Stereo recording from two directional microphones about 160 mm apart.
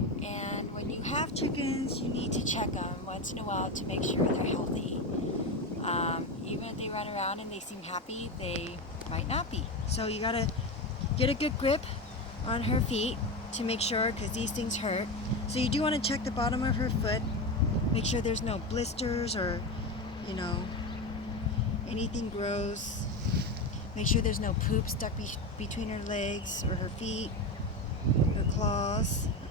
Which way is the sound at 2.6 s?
45° left (ahead or behind).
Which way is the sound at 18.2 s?
45° left (ahead or behind).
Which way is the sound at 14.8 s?
40° left (ahead or behind).